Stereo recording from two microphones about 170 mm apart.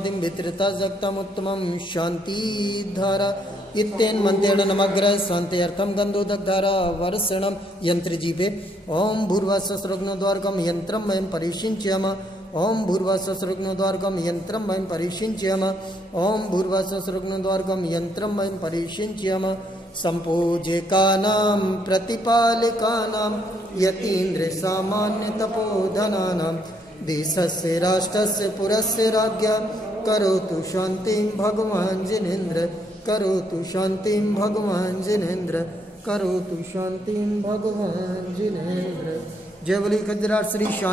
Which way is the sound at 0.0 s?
30° left (ahead or behind).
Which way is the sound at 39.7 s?
Centre (ahead or behind).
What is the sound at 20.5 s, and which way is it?
A man's voice, 25° left (ahead or behind).